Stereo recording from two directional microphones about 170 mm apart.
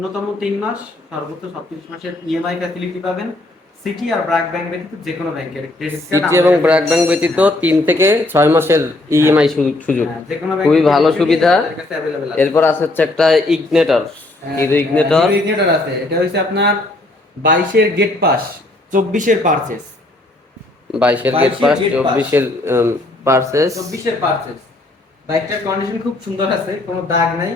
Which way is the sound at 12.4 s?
15° left (ahead or behind).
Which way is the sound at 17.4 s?
80° right.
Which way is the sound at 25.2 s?
20° right (ahead or behind).